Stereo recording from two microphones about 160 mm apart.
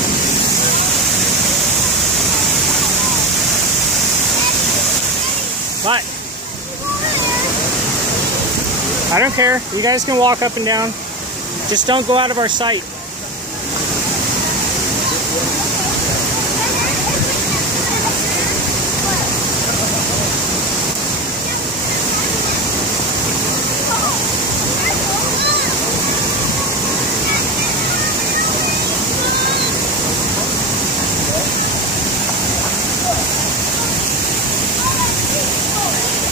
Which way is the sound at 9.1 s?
20° right (ahead or behind).